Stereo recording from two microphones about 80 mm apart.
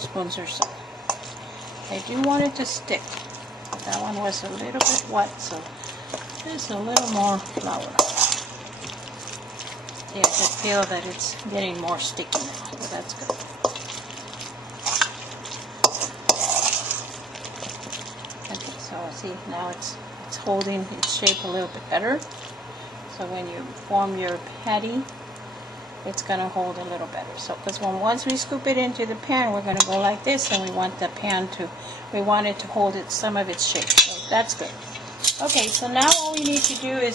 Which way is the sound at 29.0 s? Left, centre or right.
Right.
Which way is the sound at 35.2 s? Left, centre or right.
Centre.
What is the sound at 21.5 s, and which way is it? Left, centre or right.
Speech, right.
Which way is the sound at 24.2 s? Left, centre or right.
Right.